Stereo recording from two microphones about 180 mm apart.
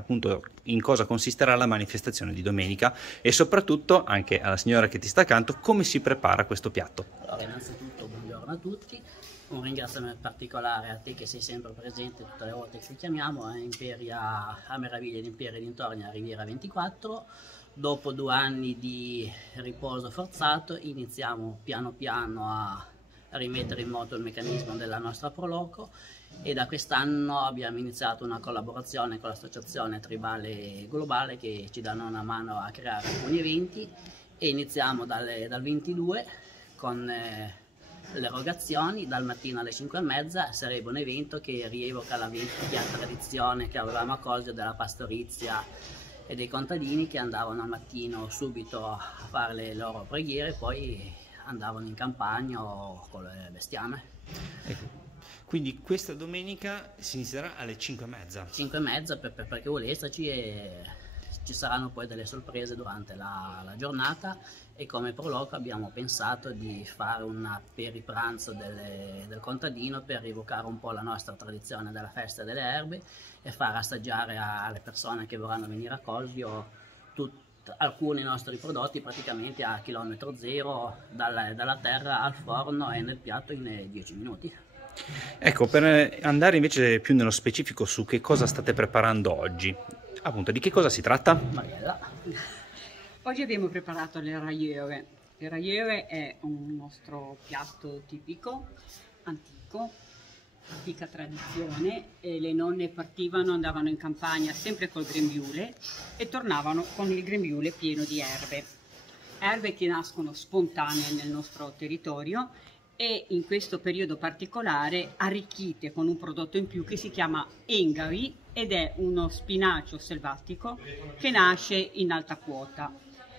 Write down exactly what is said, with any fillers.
appunto in cosa consisterà la manifestazione di domenica e soprattutto anche alla signora che ti sta accanto come si prepara questo piatto. Allora, innanzitutto buongiorno a tutti, un ringraziamento particolare a te che sei sempre presente tutte le volte che ti chiamiamo a Imperia, a Meraviglia di Imperia e dintorni a Riviera ventiquattro. Dopo due anni di riposo forzato iniziamo piano piano a rimettere in moto il meccanismo della nostra Proloco e da quest'anno abbiamo iniziato una collaborazione con l'associazione Tribale Globale che ci danno una mano a creare alcuni eventi e iniziamo dalle, dal ventidue con eh, le erogazioni, dal mattino alle cinque e mezza sarebbe un evento che rievoca la vecchia tradizione che avevamo a Cosio della pastorizia e dei contadini che andavano al mattino subito a fare le loro preghiere e poi andavano in campagna o con le bestiame. Ecco. Quindi questa domenica si inizierà alle cinque e mezza? cinque e mezza per, per, perché vuole esserci e ci saranno poi delle sorprese durante la, la giornata e come Proloco abbiamo pensato di fare un peripranzo delle, del contadino per rievocare un po' la nostra tradizione della festa delle erbe e far assaggiare alle persone che vorranno venire a Cosio tutti alcuni nostri prodotti praticamente a chilometro zero dalla, dalla terra al forno e nel piatto in dieci minuti. Ecco, per andare invece più nello specifico su che cosa state preparando oggi, appunto di che cosa si tratta? Mariella. Oggi abbiamo preparato le raiere. Le raiere è un nostro piatto tipico, antico, antica tradizione e le nonne partivano, andavano in campagna sempre col grembiule e tornavano con il grembiule pieno di erbe. Erbe che nascono spontanee nel nostro territorio e in questo periodo particolare arricchite con un prodotto in più che si chiama Engari ed è uno spinacio selvatico che nasce in alta quota.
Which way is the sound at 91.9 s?
15° right (ahead or behind).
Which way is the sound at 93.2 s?
Centre (ahead or behind).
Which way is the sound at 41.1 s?
10° right (ahead or behind).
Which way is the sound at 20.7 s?
10° right (ahead or behind).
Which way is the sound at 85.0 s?
Centre (ahead or behind).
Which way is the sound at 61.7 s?
10° right (ahead or behind).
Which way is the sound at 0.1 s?
5° right (ahead or behind).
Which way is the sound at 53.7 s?
15° right (ahead or behind).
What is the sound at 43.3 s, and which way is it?
Speech, 15° right (ahead or behind).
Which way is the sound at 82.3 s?
15° right (ahead or behind).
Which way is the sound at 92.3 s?
15° left (ahead or behind).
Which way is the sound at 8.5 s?
10° right (ahead or behind).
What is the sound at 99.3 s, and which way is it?
Speech, 5° right (ahead or behind).